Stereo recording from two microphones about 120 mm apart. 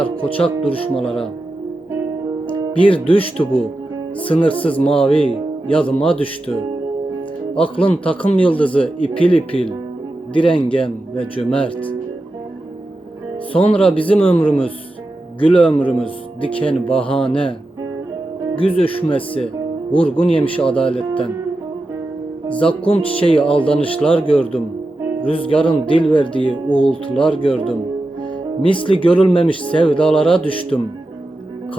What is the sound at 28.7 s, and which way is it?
Speech, 45° left (ahead or behind).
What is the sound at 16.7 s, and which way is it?
Speech, 10° left (ahead or behind).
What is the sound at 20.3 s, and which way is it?
Speech, 10° left (ahead or behind).